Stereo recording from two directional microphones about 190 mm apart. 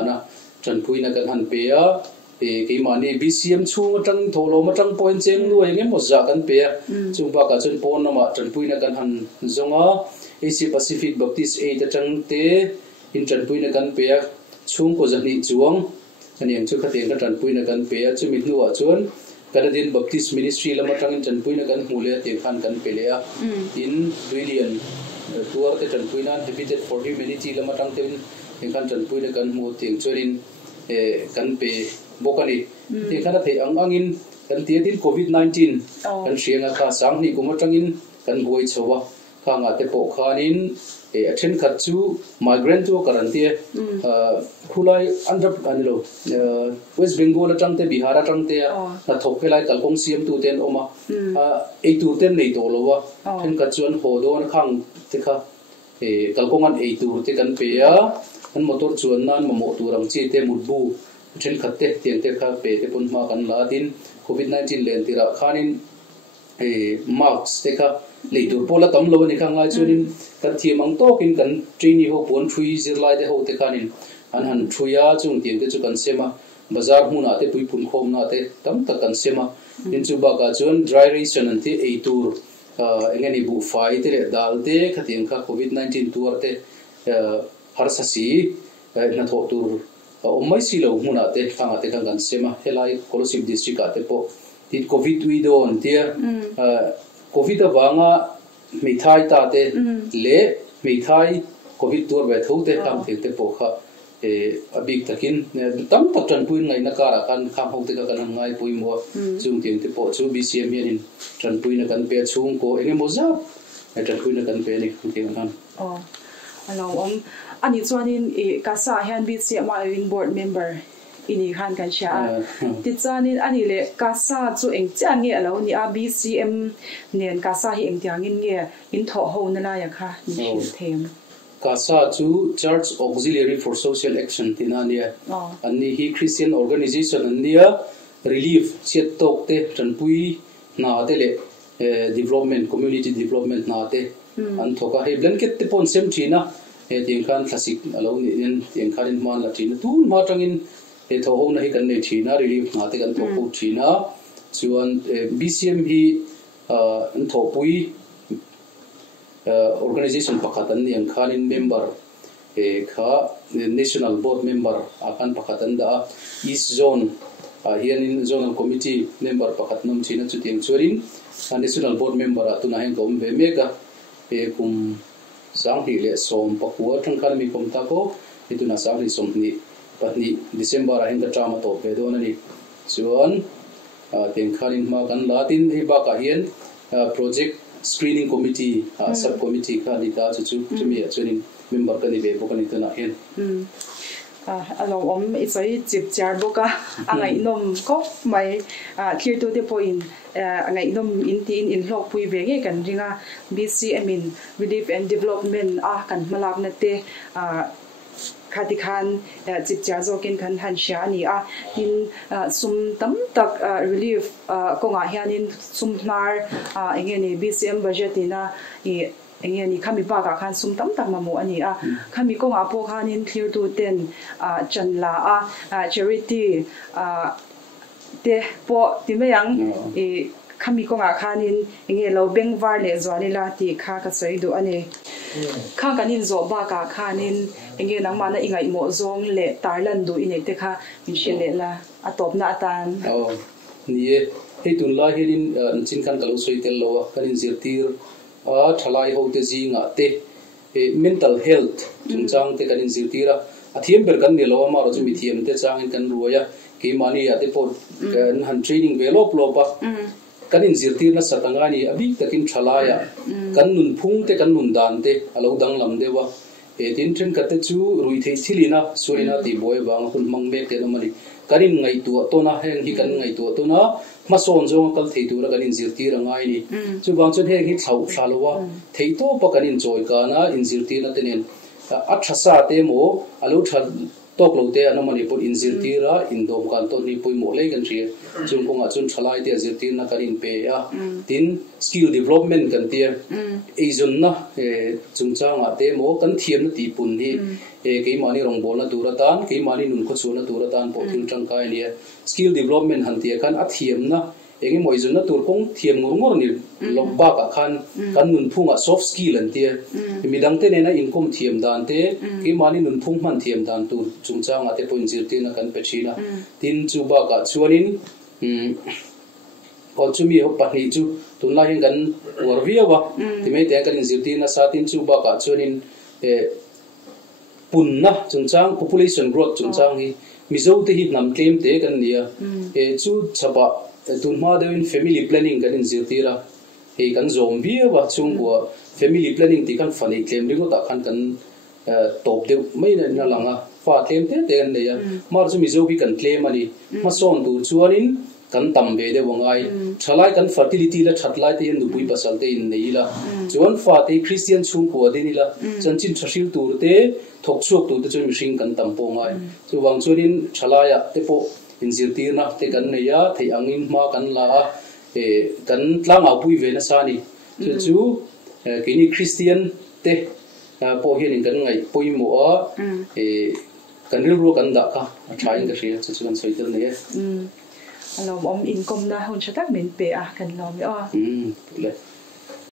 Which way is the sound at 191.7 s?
45° right (ahead or behind).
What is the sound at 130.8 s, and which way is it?
Speech, 5° right (ahead or behind).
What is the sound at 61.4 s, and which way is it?
A man's voice, 50° right (ahead or behind).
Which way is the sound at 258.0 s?
5° right (ahead or behind).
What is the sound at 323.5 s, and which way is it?
Speech, 50° right (ahead or behind).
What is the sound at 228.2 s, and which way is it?
Speech, 5° right (ahead or behind).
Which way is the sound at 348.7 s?
50° right (ahead or behind).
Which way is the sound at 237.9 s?
5° right (ahead or behind).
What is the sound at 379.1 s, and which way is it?
Speech, 5° right (ahead or behind).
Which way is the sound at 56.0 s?
50° right (ahead or behind).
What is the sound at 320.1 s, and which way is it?
Speech, 50° right (ahead or behind).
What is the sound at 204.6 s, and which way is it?
Speech, 5° right (ahead or behind).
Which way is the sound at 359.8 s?
50° right (ahead or behind).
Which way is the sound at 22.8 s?
50° right (ahead or behind).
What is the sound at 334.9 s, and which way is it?
A man's voice, 50° right (ahead or behind).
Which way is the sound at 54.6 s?
50° right (ahead or behind).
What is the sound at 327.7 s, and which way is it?
Speech, 50° right (ahead or behind).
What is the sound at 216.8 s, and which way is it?
Speech, 5° right (ahead or behind).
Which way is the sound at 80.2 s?
45° right (ahead or behind).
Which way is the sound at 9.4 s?
50° right (ahead or behind).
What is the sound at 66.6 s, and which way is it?
A man's voice, 45° right (ahead or behind).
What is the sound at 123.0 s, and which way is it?
Speech, 5° right (ahead or behind).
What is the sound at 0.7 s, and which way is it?
Speech, 45° right (ahead or behind).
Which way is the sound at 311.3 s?
50° right (ahead or behind).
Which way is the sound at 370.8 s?
50° right (ahead or behind).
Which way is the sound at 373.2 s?
50° right (ahead or behind).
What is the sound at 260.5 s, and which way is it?
A man's voice, 50° right (ahead or behind).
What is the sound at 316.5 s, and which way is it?
Speech, 50° right (ahead or behind).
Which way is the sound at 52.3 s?
50° right (ahead or behind).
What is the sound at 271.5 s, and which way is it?
A man's voice, 50° right (ahead or behind).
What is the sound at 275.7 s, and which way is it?
A man's voice, 50° right (ahead or behind).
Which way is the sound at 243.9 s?
50° right (ahead or behind).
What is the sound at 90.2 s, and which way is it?
Speech, 45° right (ahead or behind).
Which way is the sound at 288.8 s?
50° right (ahead or behind).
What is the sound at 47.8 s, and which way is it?
A man's voice, 45° right (ahead or behind).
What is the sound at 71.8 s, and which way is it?
Speech, 50° right (ahead or behind).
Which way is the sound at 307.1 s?
50° right (ahead or behind).